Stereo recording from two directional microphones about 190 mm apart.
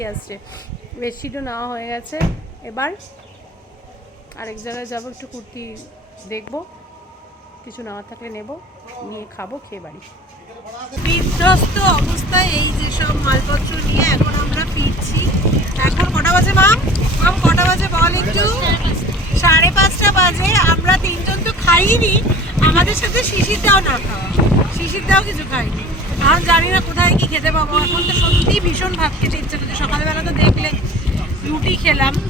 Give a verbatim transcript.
আসছে, বেডশিটও নেওয়া হয়ে গেছে। এবার আরেক জায়গায় যাবো, একটু কুর্তি দেখবো, কিছু নেওয়া থাকলে নেব, নিয়ে খাবো, খেয়ে বাড়ি। বিধ্বস্ত অবস্থায় এই যে সব মালপত্র নিয়ে এখন আমরা ফিরছি। এখন কটা বাজে মাম? মাম কটা বাজে বল একটু? সাড়ে পাঁচটা বাজে। আমরা তিনজন তো খাইনি, আমাদের সাথে শিশির দাও না খাওয়া, শিশির দাও কিছু খাইনি। এখন জানি না কোথায় কি খেতে পাবো। এখন তো সত্যি ভীষণ ভাত খেতে ইচ্ছে করছে। সকালবেলা তো দেখলে রুটি খেলাম,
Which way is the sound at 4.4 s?
15° left (ahead or behind).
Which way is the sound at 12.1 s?
20° left (ahead or behind).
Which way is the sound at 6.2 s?
15° left (ahead or behind).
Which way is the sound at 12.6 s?
20° left (ahead or behind).